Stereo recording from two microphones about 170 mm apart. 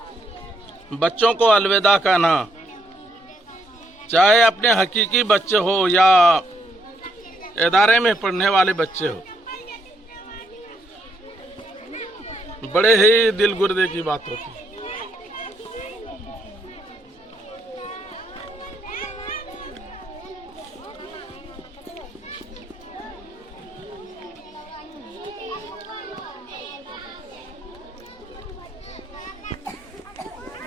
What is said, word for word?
बच्चों को अलविदा कहना, चाहे अपने हकीकी बच्चे हो या इदारे में पढ़ने वाले बच्चे हो, बड़े ही दिल गुर्दे की बात होती है।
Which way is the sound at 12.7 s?
10° left (ahead or behind).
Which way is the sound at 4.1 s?
5° left (ahead or behind).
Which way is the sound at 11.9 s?
40° left (ahead or behind).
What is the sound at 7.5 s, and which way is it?
A man's voice, 5° left (ahead or behind).